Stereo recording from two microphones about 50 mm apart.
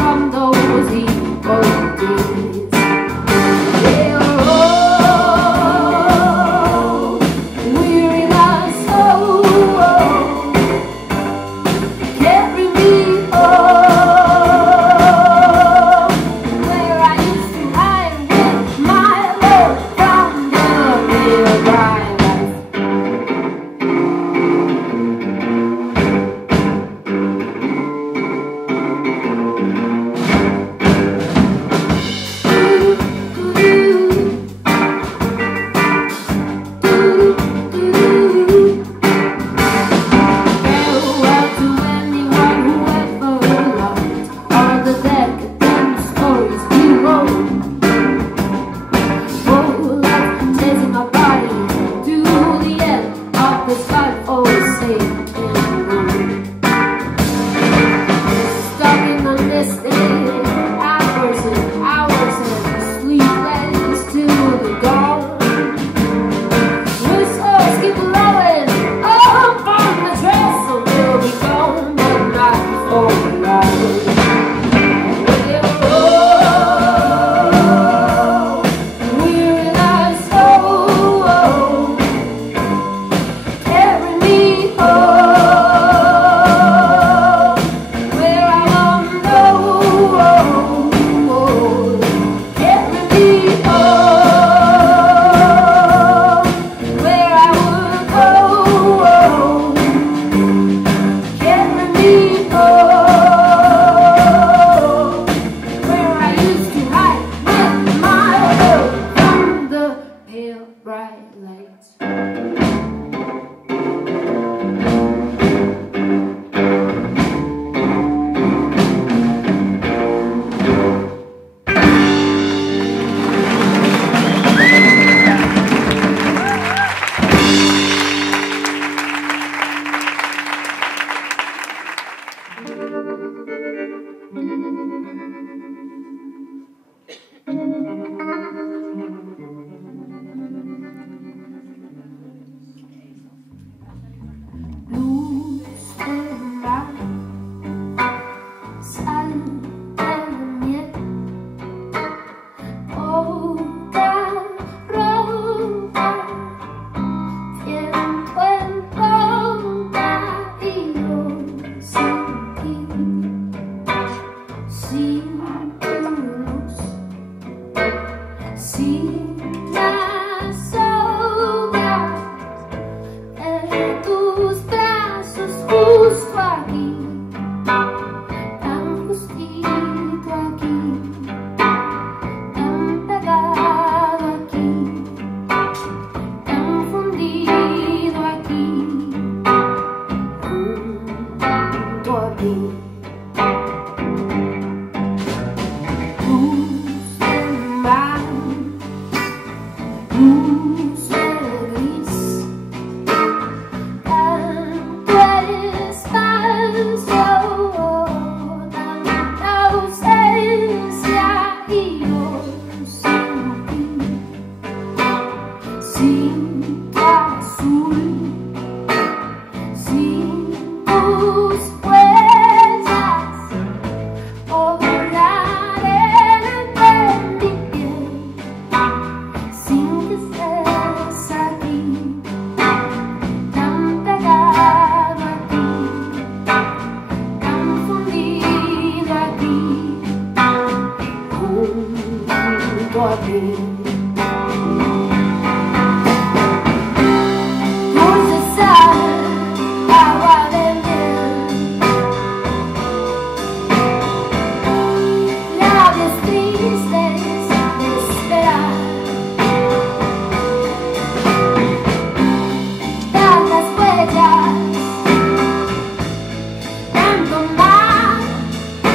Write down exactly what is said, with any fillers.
from those evil days. Yeah, oh, weary my soul, carry me home, where I used to hide with my Lord from the real bright. Bright light.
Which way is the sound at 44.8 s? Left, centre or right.
Centre.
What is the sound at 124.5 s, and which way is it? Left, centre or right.
Music, centre.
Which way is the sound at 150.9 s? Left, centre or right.
Centre.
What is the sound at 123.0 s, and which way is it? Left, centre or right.
Music, centre.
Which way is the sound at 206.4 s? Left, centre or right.
Right.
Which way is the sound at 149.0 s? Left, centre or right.
Centre.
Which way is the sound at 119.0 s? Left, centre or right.
Centre.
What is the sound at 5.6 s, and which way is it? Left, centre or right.
Music, centre.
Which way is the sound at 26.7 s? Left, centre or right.
Centre.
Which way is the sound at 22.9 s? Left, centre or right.
Centre.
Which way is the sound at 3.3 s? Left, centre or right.
Centre.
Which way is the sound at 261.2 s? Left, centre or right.
Centre.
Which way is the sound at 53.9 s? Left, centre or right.
Centre.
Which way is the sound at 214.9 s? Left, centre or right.
Centre.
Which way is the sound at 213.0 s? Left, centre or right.
Centre.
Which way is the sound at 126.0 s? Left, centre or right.
Centre.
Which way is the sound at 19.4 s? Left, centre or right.
Centre.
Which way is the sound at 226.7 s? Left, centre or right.
Centre.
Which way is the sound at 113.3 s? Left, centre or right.
Centre.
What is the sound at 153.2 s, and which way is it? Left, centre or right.
Music, right.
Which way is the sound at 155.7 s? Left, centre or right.
Centre.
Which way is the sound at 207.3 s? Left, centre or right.
Centre.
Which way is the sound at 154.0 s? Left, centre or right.
Right.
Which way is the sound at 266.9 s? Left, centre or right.
Centre.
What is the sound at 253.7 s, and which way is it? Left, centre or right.
Music, centre.